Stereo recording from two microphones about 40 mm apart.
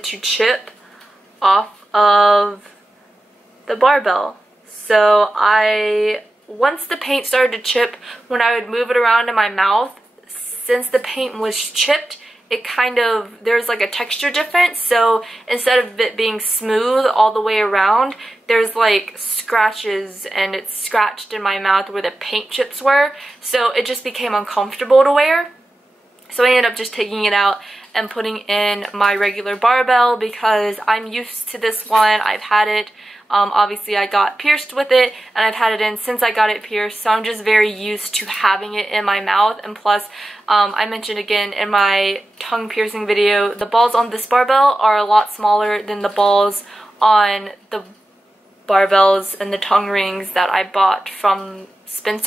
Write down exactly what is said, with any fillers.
to chip off of the barbell. So I, once the paint started to chip, when I would move it around in my mouth, since the paint was chipped, it kind of, there's like a texture difference. So instead of it being smooth all the way around, there's like scratches, and it's scratched in my mouth where the paint chips were. So it just became uncomfortable to wear. So I ended up just taking it out and putting in my regular barbell because I'm used to this one. I've had it, um, obviously I got pierced with it, and I've had it in since I got it pierced, so I'm just very used to having it in my mouth. And plus, um, I mentioned again in my tongue piercing video, the balls on this barbell are a lot smaller than the balls on the barbells and the tongue rings that I bought from Spencer.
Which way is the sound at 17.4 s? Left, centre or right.
Centre.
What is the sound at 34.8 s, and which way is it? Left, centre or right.
A woman's voice, centre.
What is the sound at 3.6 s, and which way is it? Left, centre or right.
Speech, centre.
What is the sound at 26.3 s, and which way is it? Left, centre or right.
Speech, centre.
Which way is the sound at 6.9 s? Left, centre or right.
Centre.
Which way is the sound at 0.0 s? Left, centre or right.
Centre.